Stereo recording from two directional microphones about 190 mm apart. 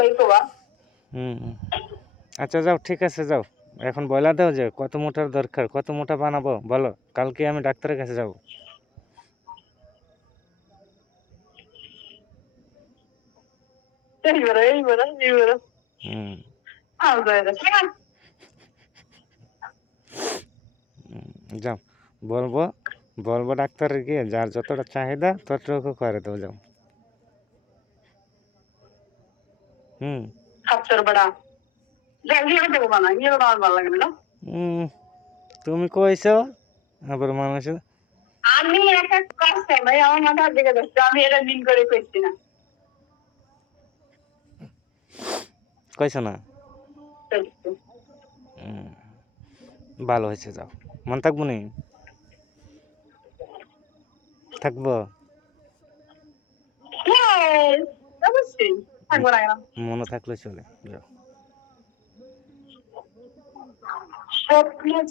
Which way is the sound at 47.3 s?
45° left (ahead or behind).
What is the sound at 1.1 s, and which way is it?
Speech, 5° right (ahead or behind).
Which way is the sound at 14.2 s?
45° left (ahead or behind).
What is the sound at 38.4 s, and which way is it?
A woman's voice, 50° left (ahead or behind).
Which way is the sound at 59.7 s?
5° right (ahead or behind).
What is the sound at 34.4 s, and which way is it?
Speech, centre (ahead or behind).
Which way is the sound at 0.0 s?
50° left (ahead or behind).